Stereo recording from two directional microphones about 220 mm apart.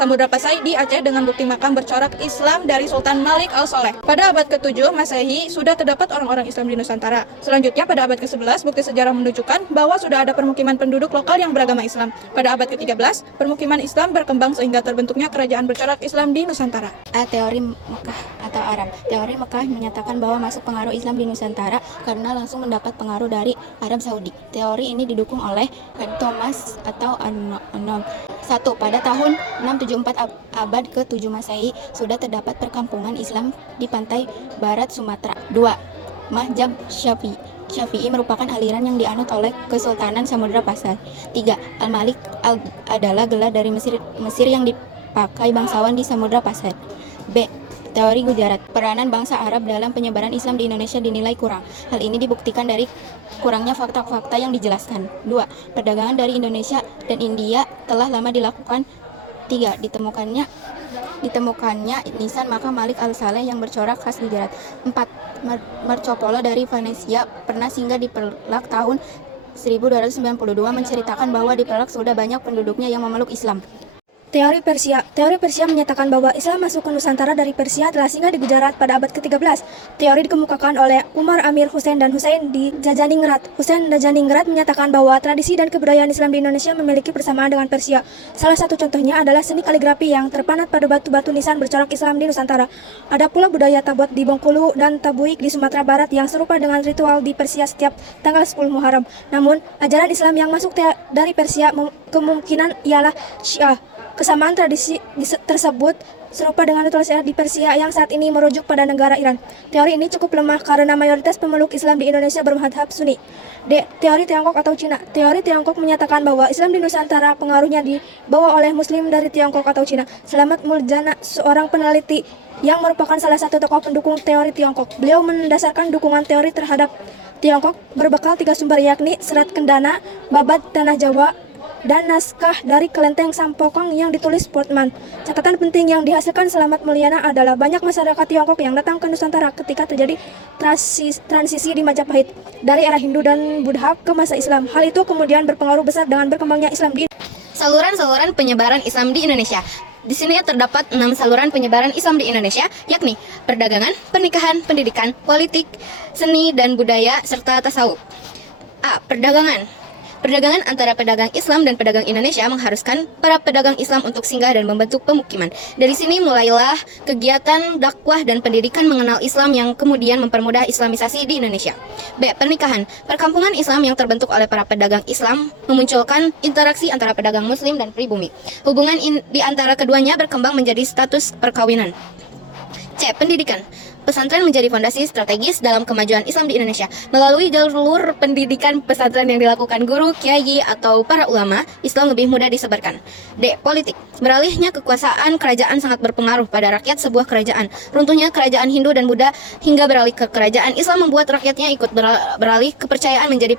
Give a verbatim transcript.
Samudra Pasai di Aceh dengan bukti makam bercorak Islam dari Sultan Malik Al-Soleh. Pada abad ketujuh Masehi sudah terdapat orang-orang Islam di Nusantara. Selanjutnya pada abad kesebelas bukti sejarah menunjukkan bahwa sudah ada permukiman penduduk lokal yang beragama Islam. Pada abad ketiga belas permukiman Islam berkembang sehingga terbentuknya kerajaan bercorak Islam di Nusantara. A. Teori Mekah atau Arab. Teori Mekah menyatakan bahwa masuk pengaruh Islam di Nusantara karena langsung mendapat pengaruh dari Arab Saudi. Teori ini didukung oleh Thomas atau Anom. Satu. Pada tahun enam tujuh empat abad ke tujuh Masehi sudah terdapat perkampungan Islam di pantai barat Sumatera. Dua. Mazhab Syafi'i. Syafi'i merupakan aliran yang dianut oleh Kesultanan Samudra Pasai. Tiga. Al-Malik al adalah gelar dari Mesir, Mesir yang dipakai bangsawan di Samudra Pasai. B. Teori Gujarat. Peranan bangsa Arab dalam penyebaran Islam di Indonesia dinilai kurang. Hal ini dibuktikan dari kurangnya fakta-fakta yang dijelaskan. Dua. Perdagangan dari Indonesia dan India telah lama dilakukan. Tiga. Ditemukannya ditemukannya nisan makam Malik Al-Saleh yang bercorak khas Gujarat. Empat. Marco Polo dari Venesia pernah singgah di Perak tahun seribu dua ratus sembilan puluh dua menceritakan bahwa di Perak sudah banyak penduduknya yang memeluk Islam. Teori Persia. Teori Persia menyatakan bahwa Islam masuk ke Nusantara dari Persia telah singgah di Gujarat pada abad ke tiga belas. Teori dikemukakan oleh Umar Amir Hussein dan Hussein di Jajaningrat. Hussein Jajaningrat menyatakan bahwa tradisi dan kebudayaan Islam di Indonesia memiliki persamaan dengan Persia. Salah satu contohnya adalah seni kaligrafi yang terpanat pada batu-batu nisan bercorak Islam di Nusantara. Ada pula budaya tabot di Bengkulu dan tabuik di Sumatera Barat yang serupa dengan ritual di Persia setiap tanggal sepuluh Muharram. Namun, ajaran Islam yang masuk dari Persia kemungkinan ialah Syiah. Kesamaan tradisi tersebut serupa dengan ritual Syiah di Persia yang saat ini merujuk pada negara Iran. Teori ini cukup lemah karena mayoritas pemeluk Islam di Indonesia bermadhab Sunni. D. Teori Tiongkok atau Cina. Teori Tiongkok menyatakan bahwa Islam di Nusantara pengaruhnya dibawa oleh Muslim dari Tiongkok atau Cina. Selamat Muljana, seorang peneliti yang merupakan salah satu tokoh pendukung teori Tiongkok. Beliau mendasarkan dukungan teori terhadap Tiongkok berbekal tiga sumber, yakni Serat Kendana, Babad Tanah Jawa, dan naskah dari Kelenteng Sampokong yang ditulis Portman. Catatan penting yang dihasilkan Selamat Mulyana adalah banyak masyarakat Tiongkok yang datang ke Nusantara ketika terjadi transisi di Majapahit dari era Hindu dan Buddha ke masa Islam. Hal itu kemudian berpengaruh besar dengan berkembangnya Islam di saluran-saluran penyebaran Islam di Indonesia. Di sini terdapat enam saluran penyebaran Islam di Indonesia, yakni perdagangan, pernikahan, pendidikan, politik, seni dan budaya, serta tasawuf. A. Perdagangan. Perdagangan antara pedagang Islam dan pedagang Indonesia mengharuskan para pedagang Islam untuk singgah dan membentuk pemukiman. Dari sini mulailah kegiatan dakwah dan pendidikan mengenal Islam yang kemudian mempermudah Islamisasi di Indonesia. B. Pernikahan. Perkampungan Islam yang terbentuk oleh para pedagang Islam memunculkan interaksi antara pedagang Muslim dan pribumi. Hubungan in, di antara keduanya berkembang menjadi status perkawinan. C. Pendidikan. Pesantren menjadi fondasi strategis dalam kemajuan Islam di Indonesia. Melalui jalur pendidikan pesantren yang dilakukan guru, kiai, atau para ulama, Islam lebih mudah disebarkan. D. Politik. Beralihnya kekuasaan kerajaan sangat berpengaruh pada rakyat sebuah kerajaan. Runtuhnya kerajaan Hindu dan Buddha hingga beralih ke kerajaan Islam membuat rakyatnya ikut beralih kepercayaan menjadi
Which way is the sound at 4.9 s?
50° right (ahead or behind).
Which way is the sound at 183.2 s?
50° right (ahead or behind).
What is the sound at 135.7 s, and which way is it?
A woman's voice, 45° right (ahead or behind).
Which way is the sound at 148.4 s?
55° right (ahead or behind).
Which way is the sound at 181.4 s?
50° right (ahead or behind).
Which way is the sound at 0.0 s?
50° right (ahead or behind).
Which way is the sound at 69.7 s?
55° right (ahead or behind).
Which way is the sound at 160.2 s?
45° right (ahead or behind).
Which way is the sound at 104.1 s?
50° right (ahead or behind).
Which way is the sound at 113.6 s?
45° right (ahead or behind).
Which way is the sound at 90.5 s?
45° right (ahead or behind).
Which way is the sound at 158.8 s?
50° right (ahead or behind).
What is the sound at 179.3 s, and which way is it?
A woman's voice, 45° right (ahead or behind).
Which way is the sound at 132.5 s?
45° right (ahead or behind).